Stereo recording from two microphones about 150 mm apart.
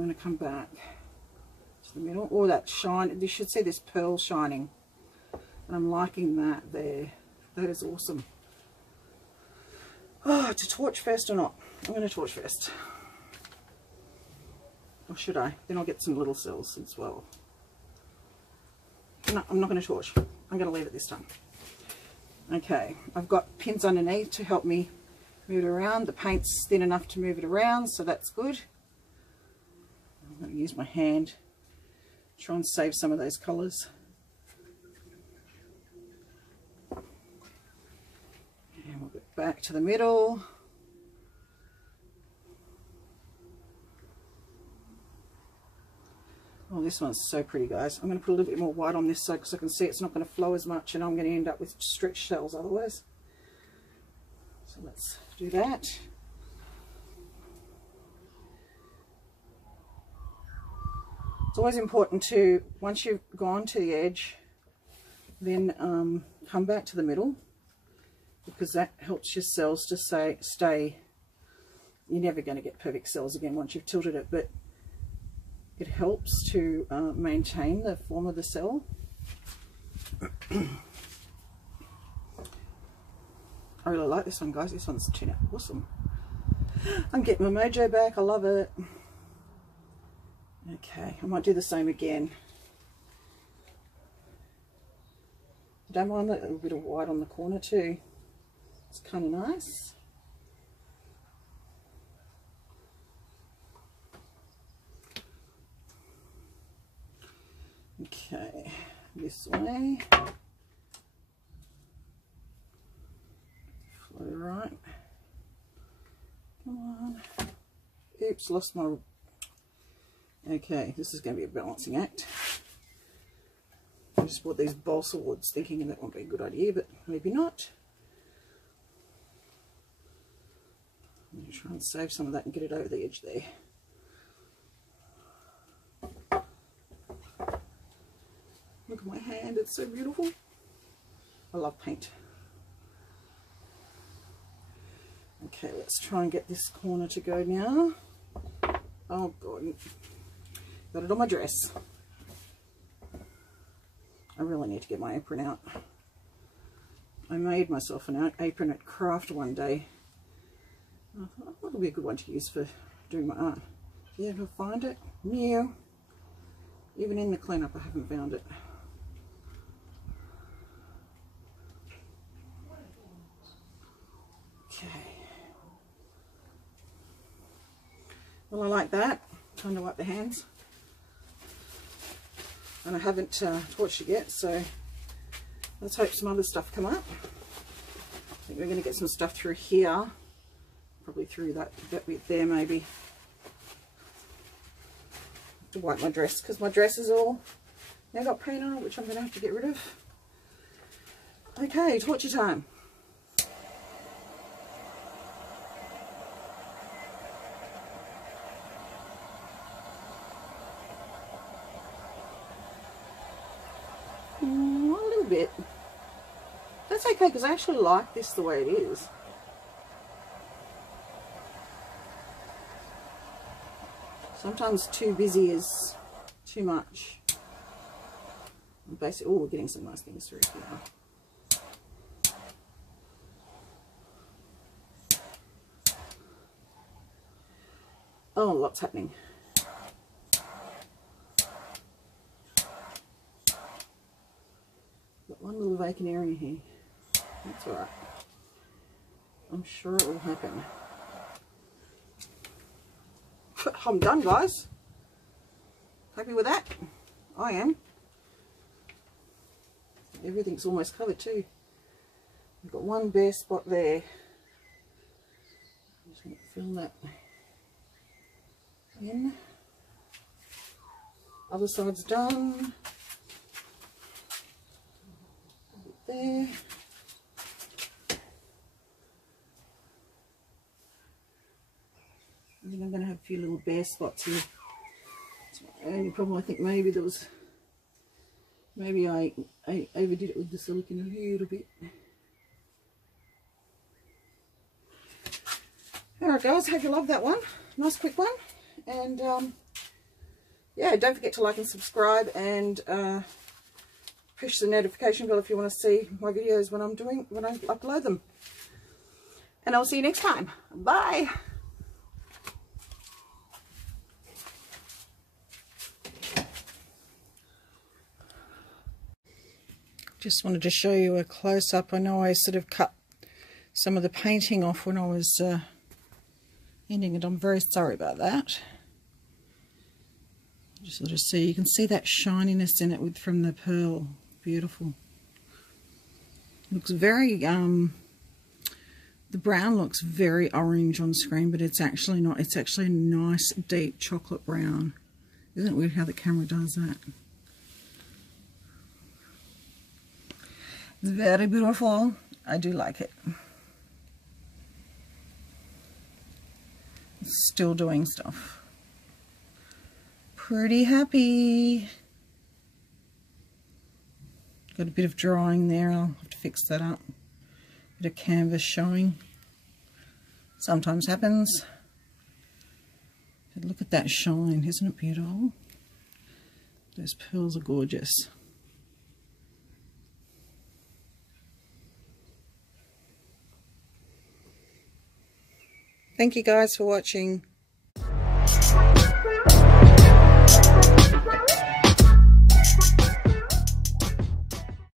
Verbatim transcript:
I'm going to come back to the middle. Oh, that shine, you should see this pearl shining, and I'm liking that there. That is awesome. Oh, to torch first or not? I'm going to torch first. Or should I? Then I'll get some little cells as well. No, I'm not going to torch. I'm going to leave it this time. Okay, I've got pins underneath to help me move it around. The paint's thin enough to move it around, so that's good. I'm going to use my hand, try and save some of those colours. And we'll get back to the middle. Oh, this one's so pretty, guys. I'm going to put a little bit more white on this side because I can see it's not going to flow as much, and I'm going to end up with stretch cells otherwise. So let's do that. It's always important to, once you've gone to the edge, then um, come back to the middle, because that helps your cells to say, stay. You're never going to get perfect cells again once you've tilted it, but it helps to uh, maintain the form of the cell. I really like this one, guys. This one's turned out awesome. I'm getting my mojo back. I love it. Okay, I might do the same again. I don't mind a little bit of white on the corner too. It's kind of nice. Okay, this way. Flow right. Come on. Oops, lost my... Okay, this is going to be a balancing act. I just bought these balsa woods thinking that won't be a good idea, but maybe not. I'm going to try and save some of that and get it over the edge there. Look at my hand, it's so beautiful. I love paint. Okay, let's try and get this corner to go now. Oh God, got it on my dress. I really need to get my apron out. I made myself an apron at craft one day. I thought, oh, that'll be a good one to use for doing my art. You ever find it? No. Even in the cleanup, I haven't found it. Well, I like that. Time to wipe the hands. And I haven't uh, torched it yet, so let's hope some other stuff come up. I think we're going to get some stuff through here. Probably through that, that bit there, maybe. I have to wipe my dress, because my dress is all now got paint on it, which I'm going to have to get rid of. Okay, torture time. Mm, a little bit. That's okay, because I actually like this the way it is. Sometimes too busy is too much. Basically, oh, we're getting some nice things through here. Oh, lots happening. Got one little vacant area here. That's alright. I'm sure it will happen. I'm done, guys. Happy with that? I am. Everything's almost covered too. We've got one bare spot there. I'm just going to fill that in. Other side's done. There. I think I'm going to have a few little bare spots here. That's my only problem. I think maybe there was, maybe I, I overdid it with the silicone a little bit. Alright guys, hope you love that one. Nice quick one. And um, yeah, don't forget to like and subscribe, and uh, push the notification bell if you want to see my videos when I'm doing, when I upload them. And I'll see you next time. Bye! Just wanted to show you a close-up. I know I sort of cut some of the painting off when I was uh, ending it. I'm very sorry about that. Just sort of see, you can see that shininess in it with from the pearl. Beautiful. Looks very, um, the brown looks very orange on screen, but it's actually not. It's actually a nice deep chocolate brown. Isn't it weird how the camera does that? It's very beautiful. I do like it. It's still doing stuff. Pretty happy. Got a bit of drawing there. I'll have to fix that up. Bit of canvas showing. Sometimes happens. But look at that shine. Isn't it beautiful? Those pearls are gorgeous. Thank you guys for watching.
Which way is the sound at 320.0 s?
5° right (ahead or behind).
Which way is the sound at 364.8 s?
5° right (ahead or behind).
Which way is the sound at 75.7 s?
10° right (ahead or behind).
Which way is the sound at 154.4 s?
15° right (ahead or behind).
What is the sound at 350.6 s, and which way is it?
Speech, 5° right (ahead or behind).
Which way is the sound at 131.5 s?
15° right (ahead or behind).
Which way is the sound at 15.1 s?
10° right (ahead or behind).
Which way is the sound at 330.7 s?
Centre (ahead or behind).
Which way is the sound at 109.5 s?
20° right (ahead or behind).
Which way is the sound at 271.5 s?
5° left (ahead or behind).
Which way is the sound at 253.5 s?
10° right (ahead or behind).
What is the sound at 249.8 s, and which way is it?
Speech, 15° right (ahead or behind).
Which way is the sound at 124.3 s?
20° right (ahead or behind).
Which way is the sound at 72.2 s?
10° right (ahead or behind).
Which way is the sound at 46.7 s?
10° right (ahead or behind).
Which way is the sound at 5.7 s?
10° right (ahead or behind).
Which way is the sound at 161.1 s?
15° right (ahead or behind).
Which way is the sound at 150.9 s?
20° right (ahead or behind).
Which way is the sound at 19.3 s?
5° right (ahead or behind).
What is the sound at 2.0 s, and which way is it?
Speech, 10° right (ahead or behind).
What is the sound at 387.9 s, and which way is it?
Music, centre (ahead or behind).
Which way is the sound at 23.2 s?
10° right (ahead or behind).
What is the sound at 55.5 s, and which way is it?
Speech, centre (ahead or behind).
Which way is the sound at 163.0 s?
20° right (ahead or behind).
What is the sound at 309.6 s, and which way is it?
Speech, 10° right (ahead or behind).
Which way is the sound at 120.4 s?
20° right (ahead or behind).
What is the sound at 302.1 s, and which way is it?
Speech, 20° right (ahead or behind).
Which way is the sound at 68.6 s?
5° right (ahead or behind).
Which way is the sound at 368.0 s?
5° right (ahead or behind).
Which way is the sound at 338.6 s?
Centre (ahead or behind).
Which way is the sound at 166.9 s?
20° right (ahead or behind).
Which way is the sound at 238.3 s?
15° right (ahead or behind).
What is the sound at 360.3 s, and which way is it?
Speech, 10° right (ahead or behind).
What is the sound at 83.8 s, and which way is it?
Speech, 15° right (ahead or behind).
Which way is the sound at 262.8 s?
20° right (ahead or behind).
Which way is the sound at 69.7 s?
10° right (ahead or behind).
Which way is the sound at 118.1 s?
15° right (ahead or behind).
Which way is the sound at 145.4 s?
15° right (ahead or behind).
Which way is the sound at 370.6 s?
5° right (ahead or behind).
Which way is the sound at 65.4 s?
5° right (ahead or behind).